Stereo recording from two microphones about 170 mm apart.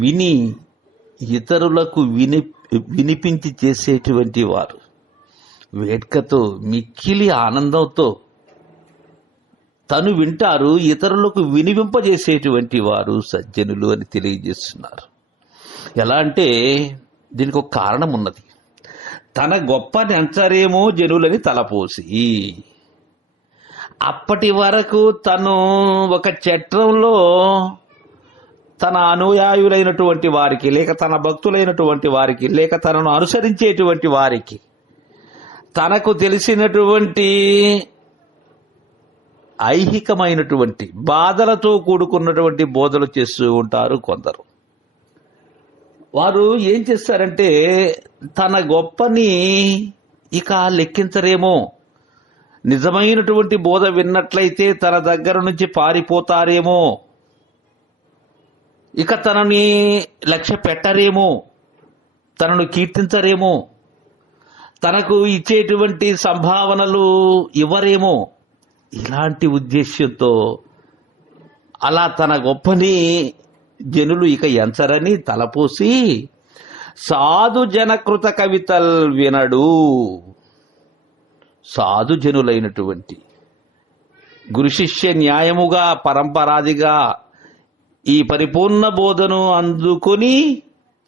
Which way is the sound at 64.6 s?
45° right (ahead or behind).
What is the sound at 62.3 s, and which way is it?
A man's voice, 45° right (ahead or behind).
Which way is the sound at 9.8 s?
40° right (ahead or behind).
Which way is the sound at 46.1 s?
45° right (ahead or behind).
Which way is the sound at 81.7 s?
40° right (ahead or behind).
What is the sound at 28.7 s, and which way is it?
A man's voice, 40° right (ahead or behind).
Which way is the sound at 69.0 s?
40° right (ahead or behind).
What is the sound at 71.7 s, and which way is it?
Speech, 35° right (ahead or behind).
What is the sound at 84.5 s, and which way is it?
Speech, 40° right (ahead or behind).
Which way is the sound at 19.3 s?
50° right (ahead or behind).